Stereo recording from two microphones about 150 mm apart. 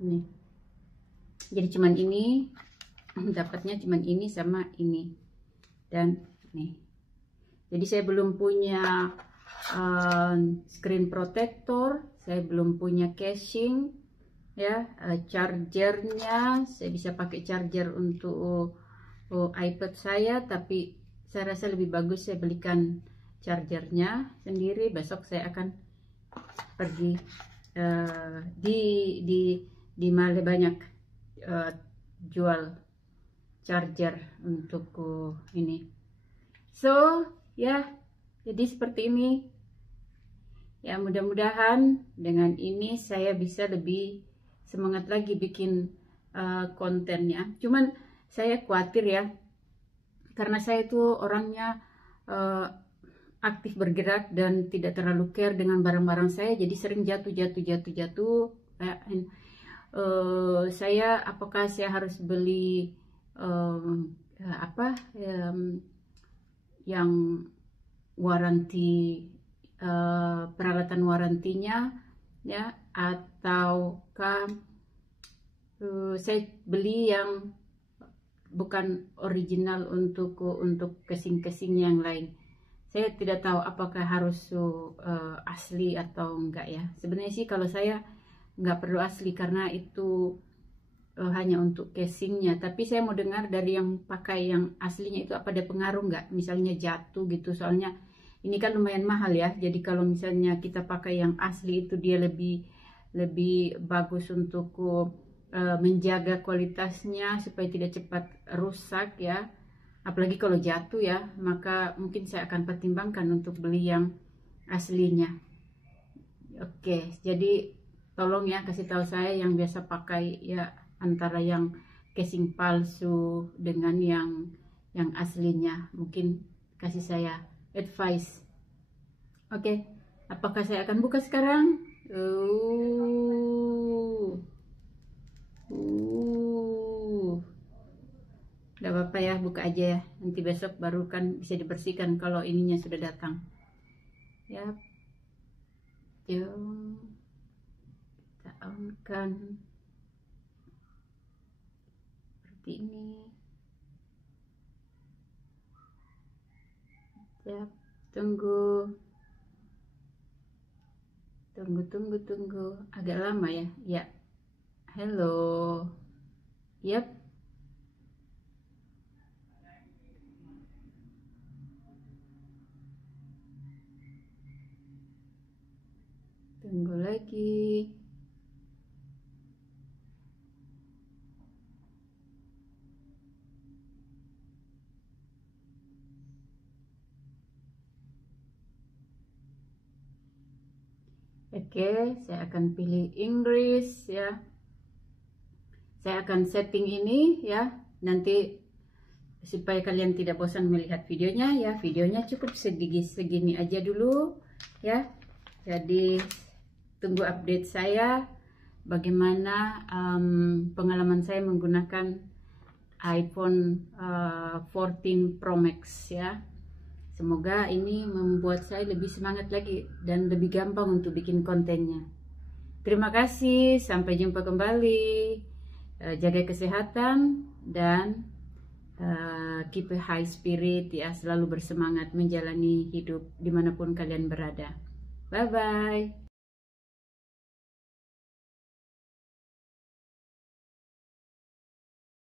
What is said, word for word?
Nih. Jadi cuman ini, dapatnya cuman ini sama ini. Dan nih. Jadi saya belum punya uh, screen protector, saya belum punya casing, ya, uh, chargernya. Saya bisa pakai charger untuk uh, iPad saya, tapi saya rasa lebih bagus saya belikan chargernya sendiri. Besok saya akan pergi uh, di di di Male banyak uh, jual charger untuk uh, ini. So ya, jadi seperti ini ya. Mudah-mudahan dengan ini saya bisa lebih semangat lagi bikin uh, kontennya. Cuman saya khawatir ya, karena saya itu orangnya uh, aktif bergerak dan tidak terlalu care dengan barang-barang saya, jadi sering jatuh jatuh jatuh jatuh. Uh, uh, saya apakah saya harus beli um, uh, apa um, yang waranti, uh, peralatan warantinya ya, ataukah uh, saya beli yang bukan original untuk untuk casing-casing yang lain. Saya tidak tahu apakah harus uh, asli atau enggak ya. Sebenarnya sih kalau saya nggak perlu asli karena itu uh, hanya untuk casingnya. Tapi saya mau dengar dari yang pakai yang aslinya itu apa ada pengaruh nggak? Misalnya jatuh gitu. Soalnya ini kan lumayan mahal ya. Jadi kalau misalnya kita pakai yang asli itu dia lebih lebih bagus untuk uh, menjaga kualitasnya supaya tidak cepat rusak ya. Apalagi kalau jatuh ya, maka mungkin saya akan pertimbangkan untuk beli yang aslinya. Oke, jadi tolong ya kasih tahu saya yang biasa pakai ya, antara yang casing palsu dengan yang yang aslinya. Mungkin kasih saya advice. Oke, apakah saya akan buka sekarang? Uh, uh. Gak apa-apa ya, buka aja ya. Nanti besok baru kan bisa dibersihkan kalau ininya sudah datang. Ya, kita on-kan seperti ini. Ya, tunggu, tunggu, tunggu, tunggu. Agak lama ya. Ya, hello. Yap. Tunggu lagi. Oke, saya akan pilih Inggris ya. Saya akan setting ini ya. Nanti supaya kalian tidak bosan melihat videonya ya. Videonya cukup segini segini aja dulu ya. Jadi tunggu update saya bagaimana um, pengalaman saya menggunakan iPhone uh, fourteen Pro Max ya. Semoga ini membuat saya lebih semangat lagi dan lebih gampang untuk bikin kontennya. Terima kasih, sampai jumpa kembali. Uh, jaga kesehatan dan uh, keep a high spirit ya, selalu bersemangat menjalani hidup dimanapun kalian berada. Bye bye.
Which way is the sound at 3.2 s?
5° left (ahead or behind).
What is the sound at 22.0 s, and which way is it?
Speech, 10° left (ahead or behind).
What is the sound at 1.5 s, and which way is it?
Speech, 10° left (ahead or behind).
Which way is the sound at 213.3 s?
10° left (ahead or behind).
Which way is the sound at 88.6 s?
10° left (ahead or behind).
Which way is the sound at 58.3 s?
15° left (ahead or behind).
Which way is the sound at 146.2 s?
10° left (ahead or behind).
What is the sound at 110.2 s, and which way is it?
A woman's voice, 10° left (ahead or behind).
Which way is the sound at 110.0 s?
15° left (ahead or behind).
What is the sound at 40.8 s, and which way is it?
Speech, 10° left (ahead or behind).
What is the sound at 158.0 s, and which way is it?
A woman's voice, 10° left (ahead or behind).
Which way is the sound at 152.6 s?
10° left (ahead or behind).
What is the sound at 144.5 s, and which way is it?
Speech, 15° left (ahead or behind).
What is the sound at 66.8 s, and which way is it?
A woman's voice, 15° left (ahead or behind).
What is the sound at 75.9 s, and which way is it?
Speech, 15° left (ahead or behind).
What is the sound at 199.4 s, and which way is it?
A woman's voice, 10° left (ahead or behind).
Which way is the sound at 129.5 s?
10° left (ahead or behind).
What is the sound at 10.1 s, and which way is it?
Speech, 10° left (ahead or behind).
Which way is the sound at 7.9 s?
10° left (ahead or behind).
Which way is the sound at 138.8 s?
15° left (ahead or behind).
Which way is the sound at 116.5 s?
10° left (ahead or behind).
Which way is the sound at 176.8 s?
15° left (ahead or behind).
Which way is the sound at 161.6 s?
10° left (ahead or behind).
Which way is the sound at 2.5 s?
20° left (ahead or behind).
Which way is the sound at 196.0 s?
10° left (ahead or behind).